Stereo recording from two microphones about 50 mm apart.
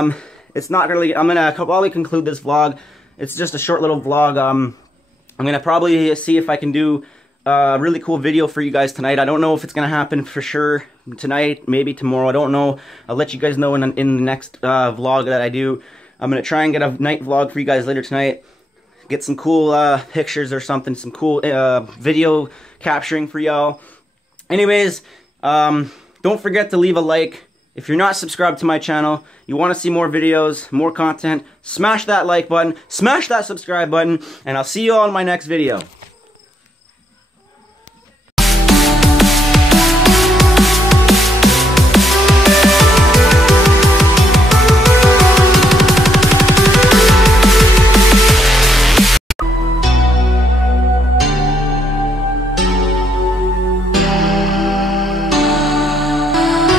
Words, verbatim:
Um, it's not really, I'm gonna probably conclude this vlog. It's just a short little vlog. Um, I'm gonna probably see if I can do a really cool video for you guys tonight. I don't know if it's gonna happen for sure tonight, maybe tomorrow, I don't know. I'll let you guys know in, in the next uh, vlog that I do. I'm gonna try and get a night vlog for you guys later tonight. Get some cool uh, pictures or something, some cool uh, video capturing for y'all. Anyways, um, don't forget to leave a like. If you're not subscribed to my channel, you want to see more videos, more content, smash that like button, smash that subscribe button, and I'll see you all in my next video.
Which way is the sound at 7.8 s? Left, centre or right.
Centre.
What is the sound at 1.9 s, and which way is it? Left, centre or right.
Speech, left.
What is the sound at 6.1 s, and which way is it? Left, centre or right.
Speech, left.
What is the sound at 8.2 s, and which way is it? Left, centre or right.
Speech, centre.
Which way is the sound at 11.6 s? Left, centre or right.
Left.